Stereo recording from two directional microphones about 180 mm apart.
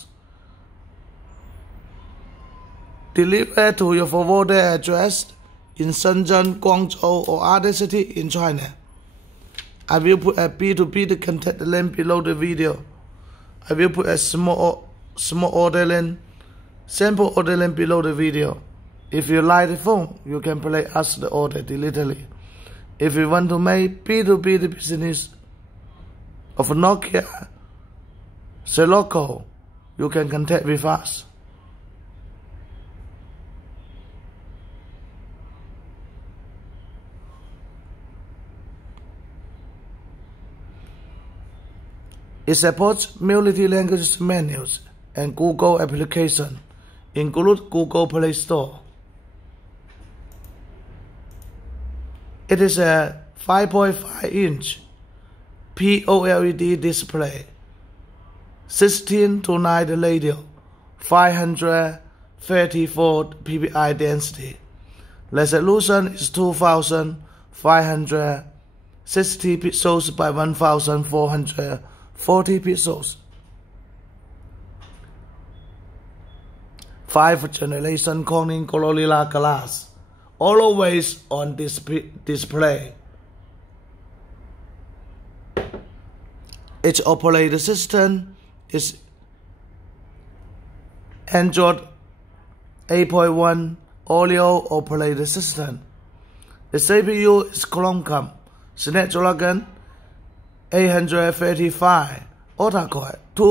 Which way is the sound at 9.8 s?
35° right (ahead or behind).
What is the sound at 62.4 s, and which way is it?
A man's voice, centre (ahead or behind).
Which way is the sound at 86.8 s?
35° right (ahead or behind).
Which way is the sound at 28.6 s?
10° right (ahead or behind).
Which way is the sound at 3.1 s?
10° right (ahead or behind).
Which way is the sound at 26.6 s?
10° right (ahead or behind).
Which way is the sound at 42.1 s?
15° right (ahead or behind).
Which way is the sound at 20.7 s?
10° right (ahead or behind).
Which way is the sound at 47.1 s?
Centre (ahead or behind).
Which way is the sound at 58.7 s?
Centre (ahead or behind).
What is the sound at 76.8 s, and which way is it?
A man's voice, 10° right (ahead or behind).